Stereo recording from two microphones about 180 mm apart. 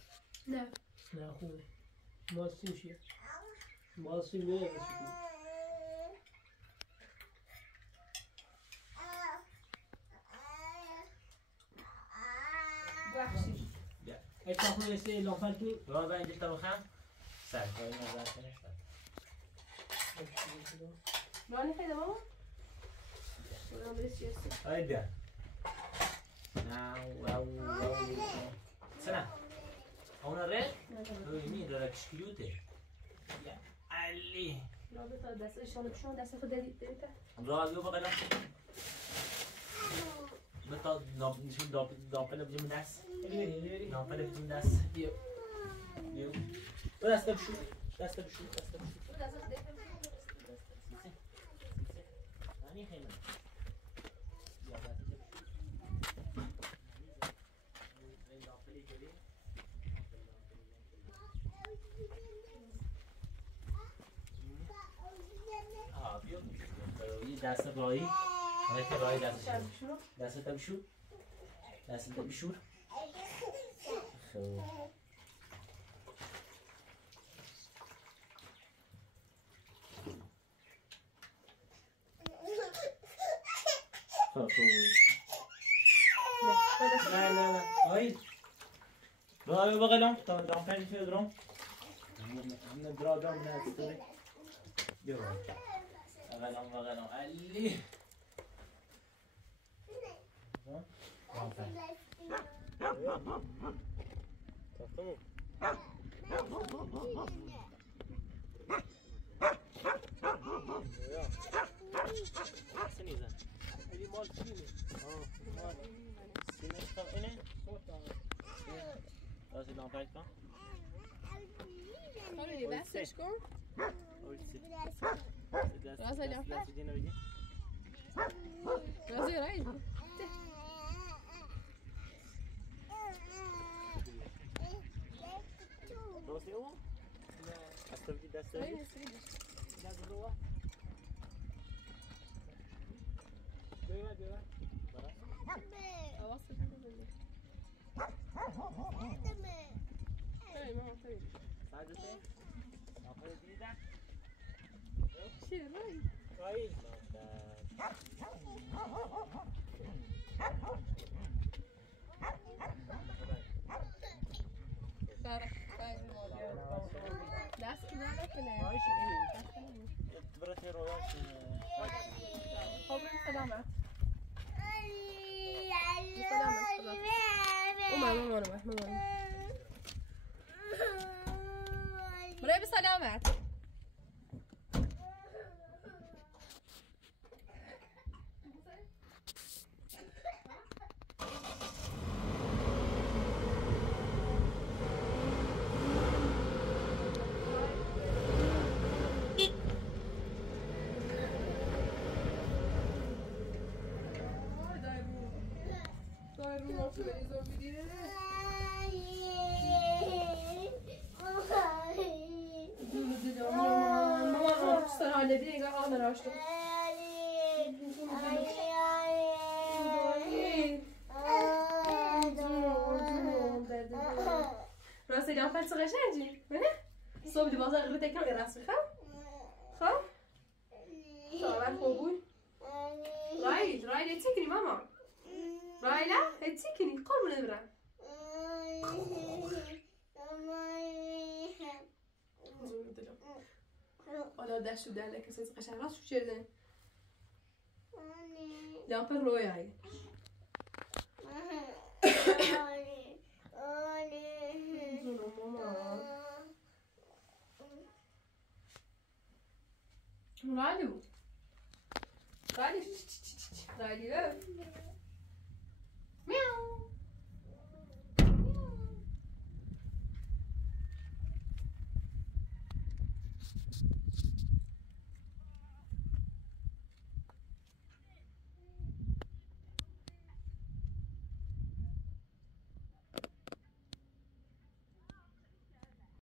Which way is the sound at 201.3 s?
Centre (ahead or behind).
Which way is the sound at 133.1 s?
50° left (ahead or behind).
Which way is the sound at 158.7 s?
30° left (ahead or behind).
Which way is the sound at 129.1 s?
25° left (ahead or behind).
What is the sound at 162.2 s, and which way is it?
Dog, 40° left (ahead or behind).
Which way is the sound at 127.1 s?
40° left (ahead or behind).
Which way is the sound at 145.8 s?
5° left (ahead or behind).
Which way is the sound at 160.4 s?
35° left (ahead or behind).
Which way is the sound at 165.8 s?
25° left (ahead or behind).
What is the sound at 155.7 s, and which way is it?
Speech, 45° left (ahead or behind).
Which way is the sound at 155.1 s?
60° left (ahead or behind).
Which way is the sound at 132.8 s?
30° left (ahead or behind).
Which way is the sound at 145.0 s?
25° left (ahead or behind).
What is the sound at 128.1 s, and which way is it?
Dog, 20° left (ahead or behind).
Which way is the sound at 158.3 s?
45° left (ahead or behind).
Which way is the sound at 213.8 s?
10° left (ahead or behind).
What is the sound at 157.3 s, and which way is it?
Music, 35° left (ahead or behind).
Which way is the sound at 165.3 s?
50° left (ahead or behind).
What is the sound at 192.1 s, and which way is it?
Vehicle, 5° left (ahead or behind).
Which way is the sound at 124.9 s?
20° left (ahead or behind).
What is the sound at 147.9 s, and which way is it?
Dog, 20° left (ahead or behind).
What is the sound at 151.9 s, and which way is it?
Speech, 70° left (ahead or behind).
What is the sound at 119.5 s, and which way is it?
Speech, centre (ahead or behind).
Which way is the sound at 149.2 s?
40° left (ahead or behind).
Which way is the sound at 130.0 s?
50° left (ahead or behind).